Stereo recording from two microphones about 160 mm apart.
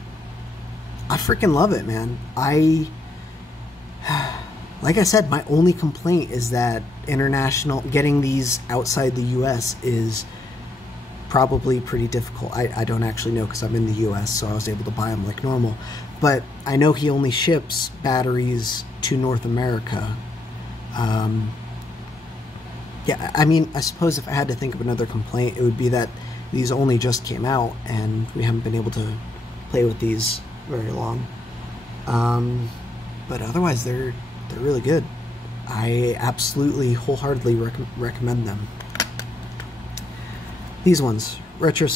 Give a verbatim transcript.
I freaking love it, man. I, like I said, my only complaint is that international, getting these outside the U S is probably pretty difficult. I, I don't actually know because I'm in the U S, so I was able to buy them like normal. But I know he only ships batteries to North America. Um, yeah, I mean, I suppose if I had to think of another complaint, it would be that these only just came out and we haven't been able to play with these very long. Um, but otherwise, they're they're really good. I absolutely wholeheartedly rec recommend them. These ones, Retro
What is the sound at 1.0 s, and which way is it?
Speech, 20° left (ahead or behind).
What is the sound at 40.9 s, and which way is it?
Speech, 20° left (ahead or behind).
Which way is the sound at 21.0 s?
25° left (ahead or behind).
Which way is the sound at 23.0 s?
25° left (ahead or behind).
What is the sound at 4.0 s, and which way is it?
Gasp, 20° left (ahead or behind).